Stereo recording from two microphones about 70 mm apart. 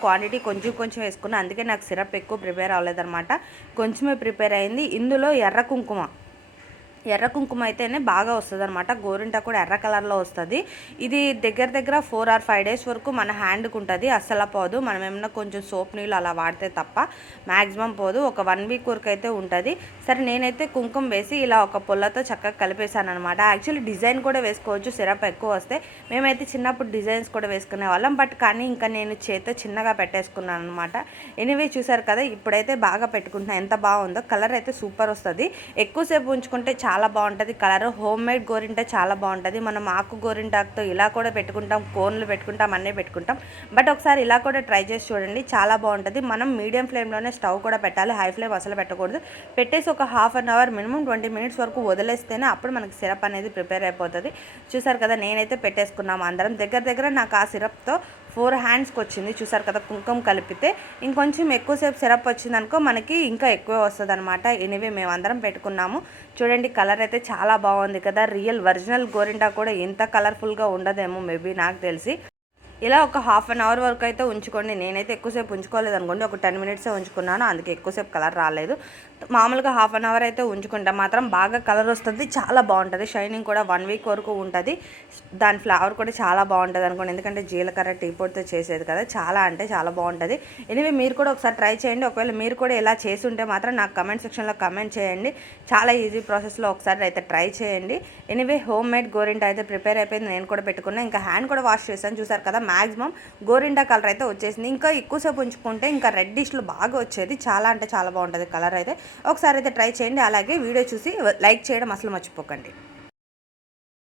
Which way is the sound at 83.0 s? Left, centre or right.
Centre.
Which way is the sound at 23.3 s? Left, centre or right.
Right.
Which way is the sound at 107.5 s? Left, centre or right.
Right.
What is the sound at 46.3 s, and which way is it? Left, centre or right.
A woman's voice, centre.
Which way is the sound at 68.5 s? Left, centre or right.
Right.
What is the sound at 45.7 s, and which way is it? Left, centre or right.
A woman's voice, right.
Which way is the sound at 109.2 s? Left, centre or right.
Right.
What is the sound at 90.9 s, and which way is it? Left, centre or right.
Speech, right.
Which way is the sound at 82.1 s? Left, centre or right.
Right.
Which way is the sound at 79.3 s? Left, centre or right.
Centre.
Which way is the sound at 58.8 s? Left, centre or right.
Right.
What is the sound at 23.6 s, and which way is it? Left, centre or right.
A woman's voice, right.